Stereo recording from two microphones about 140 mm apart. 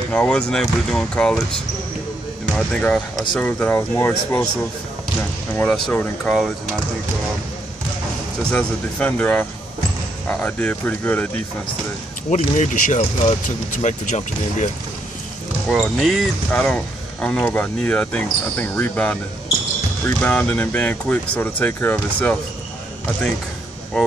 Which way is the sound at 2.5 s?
5° left (ahead or behind).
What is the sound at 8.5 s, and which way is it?
Speech, 10° left (ahead or behind).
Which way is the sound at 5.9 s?
5° left (ahead or behind).